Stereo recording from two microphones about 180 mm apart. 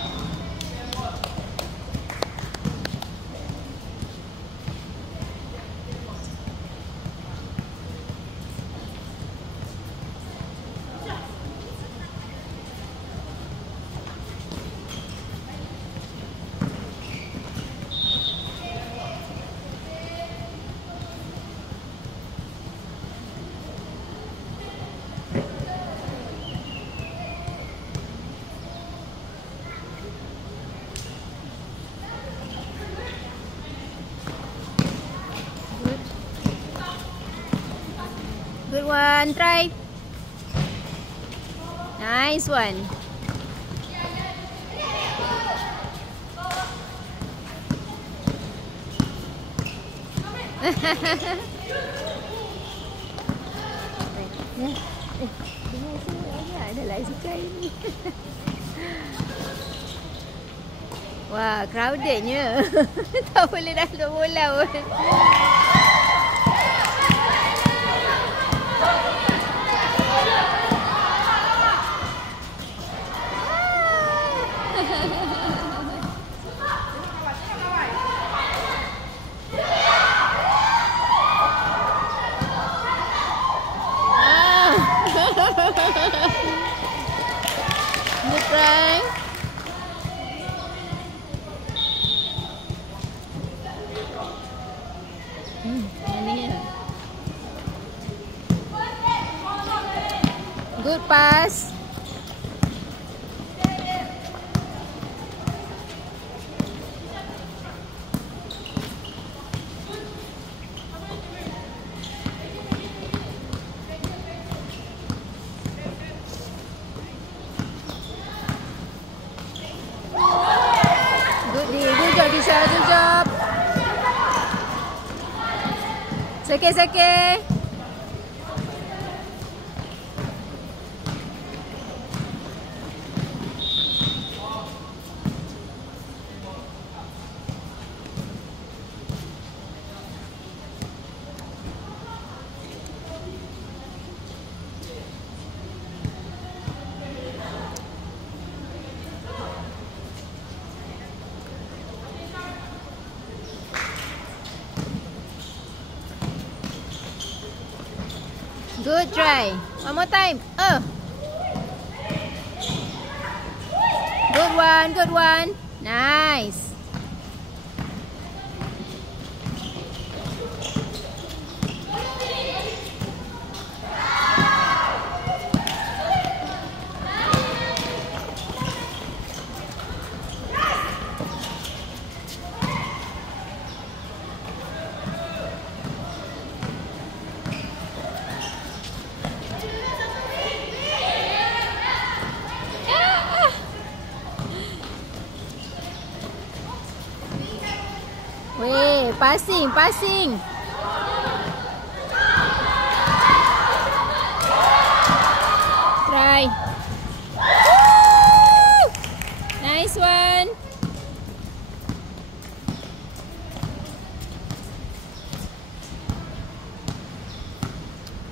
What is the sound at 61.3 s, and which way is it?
Speech, centre (ahead or behind).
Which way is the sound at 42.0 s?
5° left (ahead or behind).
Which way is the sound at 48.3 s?
20° right (ahead or behind).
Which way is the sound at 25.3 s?
45° right (ahead or behind).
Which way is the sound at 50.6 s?
Centre (ahead or behind).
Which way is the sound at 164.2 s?
5° right (ahead or behind).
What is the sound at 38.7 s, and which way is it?
Child singing, 10° left (ahead or behind).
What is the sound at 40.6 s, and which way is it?
Vehicle, 10° left (ahead or behind).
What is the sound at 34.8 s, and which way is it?
Basketball bounce, 25° right (ahead or behind).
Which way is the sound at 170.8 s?
Centre (ahead or behind).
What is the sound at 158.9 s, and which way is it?
Speech, 5° right (ahead or behind).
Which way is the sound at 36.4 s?
20° right (ahead or behind).